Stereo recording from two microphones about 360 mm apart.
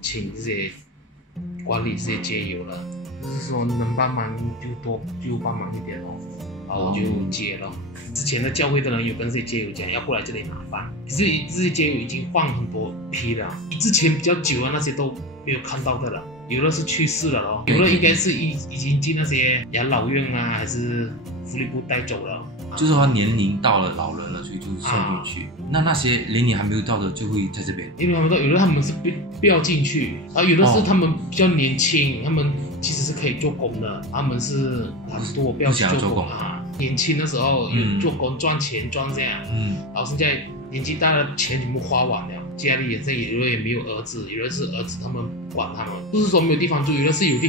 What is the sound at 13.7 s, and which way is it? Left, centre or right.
Speech, centre.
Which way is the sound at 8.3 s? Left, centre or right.
Centre.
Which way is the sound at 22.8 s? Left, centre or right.
Centre.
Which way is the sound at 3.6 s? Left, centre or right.
Centre.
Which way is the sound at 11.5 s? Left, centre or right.
Centre.